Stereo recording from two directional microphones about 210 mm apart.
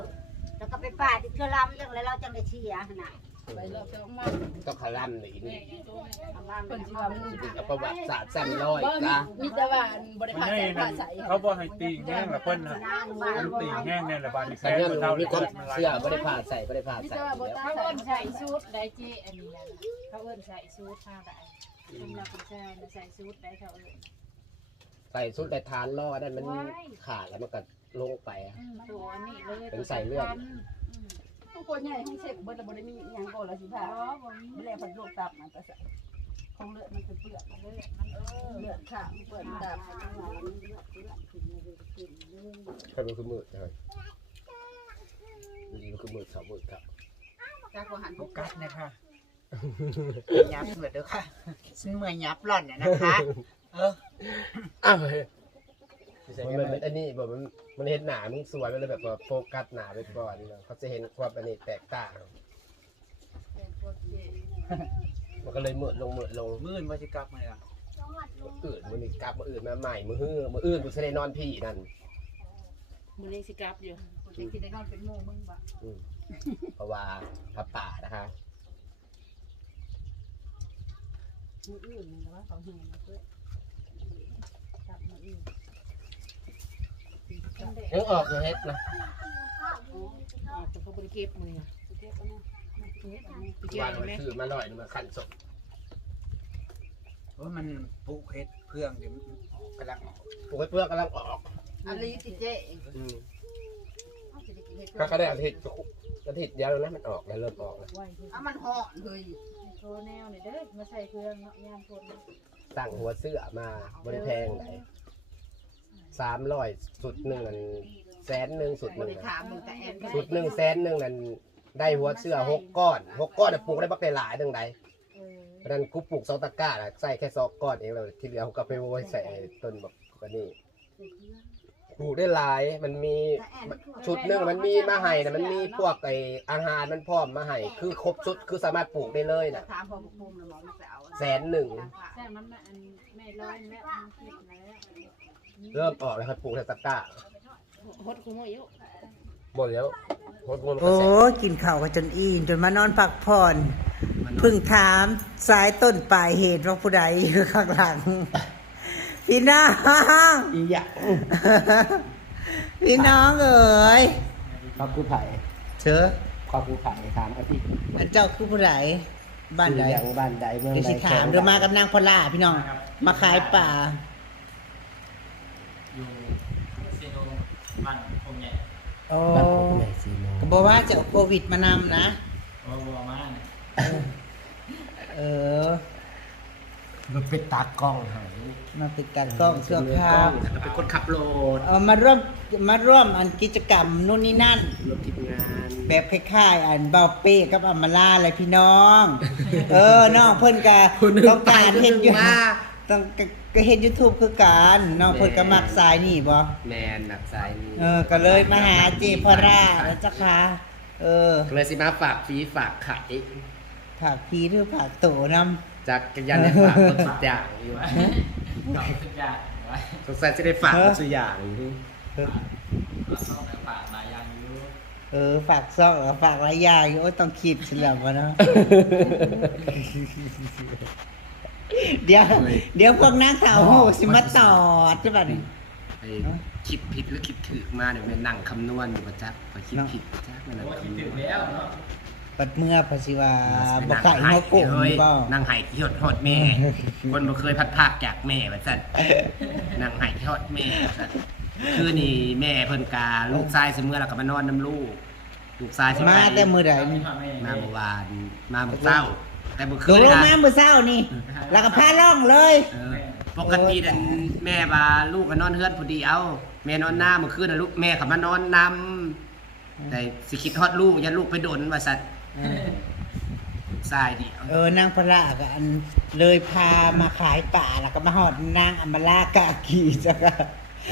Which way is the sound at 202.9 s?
30° left (ahead or behind).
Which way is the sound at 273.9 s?
5° left (ahead or behind).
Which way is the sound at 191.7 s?
30° left (ahead or behind).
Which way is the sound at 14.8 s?
20° left (ahead or behind).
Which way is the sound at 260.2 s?
35° left (ahead or behind).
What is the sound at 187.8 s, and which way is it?
Speech, 15° left (ahead or behind).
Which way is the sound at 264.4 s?
Centre (ahead or behind).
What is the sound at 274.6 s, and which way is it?
Speech, 40° left (ahead or behind).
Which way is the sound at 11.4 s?
10° right (ahead or behind).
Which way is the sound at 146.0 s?
10° left (ahead or behind).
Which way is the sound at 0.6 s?
Centre (ahead or behind).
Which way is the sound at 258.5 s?
Centre (ahead or behind).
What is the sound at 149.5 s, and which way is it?
A woman's voice, 15° left (ahead or behind).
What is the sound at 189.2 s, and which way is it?
Speech, 30° left (ahead or behind).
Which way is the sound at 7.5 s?
20° left (ahead or behind).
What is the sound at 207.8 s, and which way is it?
A woman's voice, 35° left (ahead or behind).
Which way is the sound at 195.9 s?
30° left (ahead or behind).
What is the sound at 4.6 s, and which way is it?
Speech, 15° left (ahead or behind).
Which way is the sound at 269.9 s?
Centre (ahead or behind).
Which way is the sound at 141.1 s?
15° left (ahead or behind).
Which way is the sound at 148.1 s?
40° left (ahead or behind).